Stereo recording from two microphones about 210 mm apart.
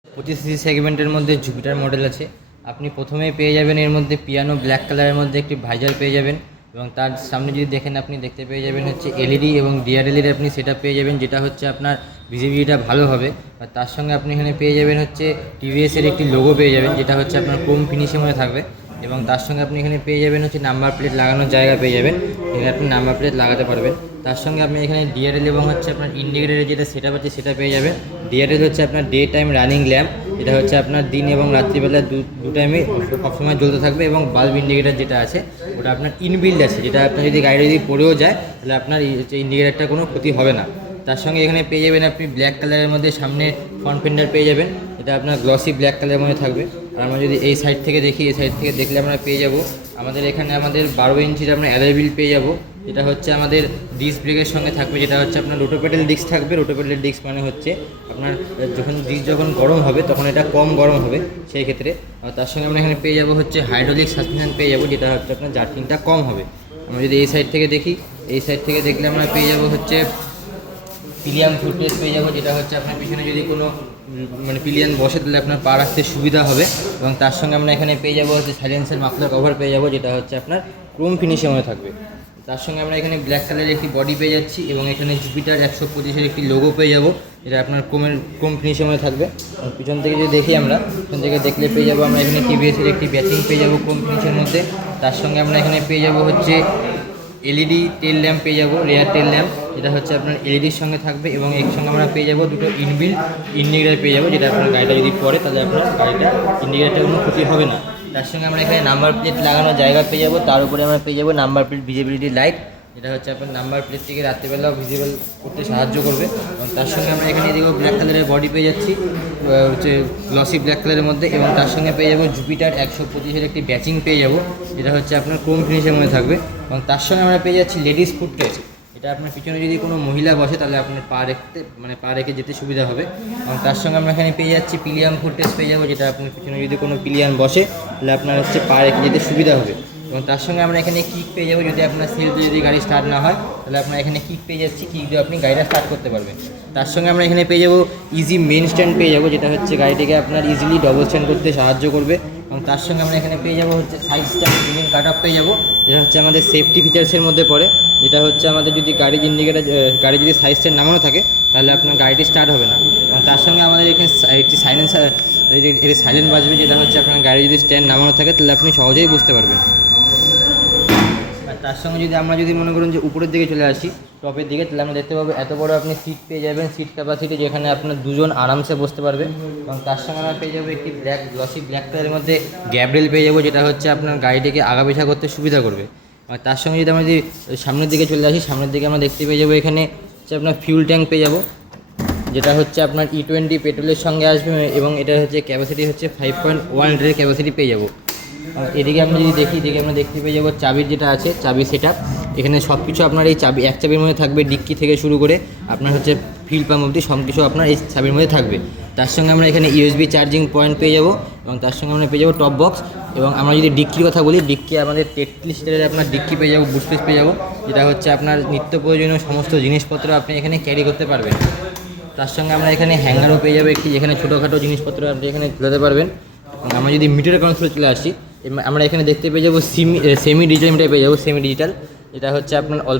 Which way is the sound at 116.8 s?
45° right (ahead or behind).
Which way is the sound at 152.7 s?
60° right (ahead or behind).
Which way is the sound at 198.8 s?
35° right (ahead or behind).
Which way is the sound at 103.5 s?
55° right (ahead or behind).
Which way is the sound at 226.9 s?
45° right (ahead or behind).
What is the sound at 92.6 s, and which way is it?
A man's voice, 45° right (ahead or behind).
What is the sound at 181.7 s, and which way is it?
Speech, 40° right (ahead or behind).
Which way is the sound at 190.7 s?
40° right (ahead or behind).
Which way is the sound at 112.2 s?
45° right (ahead or behind).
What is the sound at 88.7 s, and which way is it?
A man's voice, 35° right (ahead or behind).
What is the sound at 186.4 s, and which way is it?
A man's voice, 45° right (ahead or behind).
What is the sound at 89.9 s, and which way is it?
A man's voice, 15° right (ahead or behind).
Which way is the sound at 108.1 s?
45° right (ahead or behind).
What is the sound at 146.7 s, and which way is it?
A man's voice, 60° right (ahead or behind).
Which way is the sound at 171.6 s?
55° right (ahead or behind).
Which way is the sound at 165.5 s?
65° right (ahead or behind).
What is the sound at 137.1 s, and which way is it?
Speech, 35° right (ahead or behind).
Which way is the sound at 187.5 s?
35° right (ahead or behind).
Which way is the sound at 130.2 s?
45° right (ahead or behind).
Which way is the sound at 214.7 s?
15° right (ahead or behind).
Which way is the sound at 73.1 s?
50° right (ahead or behind).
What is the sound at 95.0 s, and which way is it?
Speech, 50° right (ahead or behind).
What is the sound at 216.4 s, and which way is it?
A man's voice, 60° right (ahead or behind).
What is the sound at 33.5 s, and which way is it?
A man's voice, 50° right (ahead or behind).